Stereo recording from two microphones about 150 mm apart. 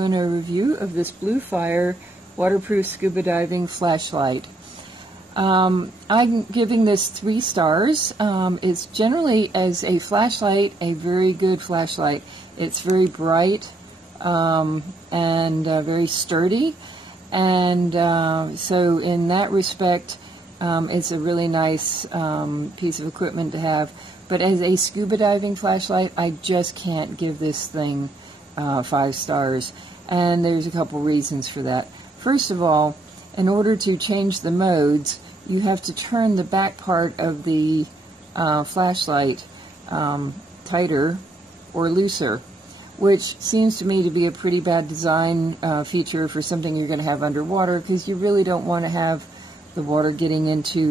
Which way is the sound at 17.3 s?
35° right (ahead or behind).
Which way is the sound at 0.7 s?
15° right (ahead or behind).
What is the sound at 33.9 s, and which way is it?
Speech, 30° right (ahead or behind).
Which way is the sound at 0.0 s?
30° right (ahead or behind).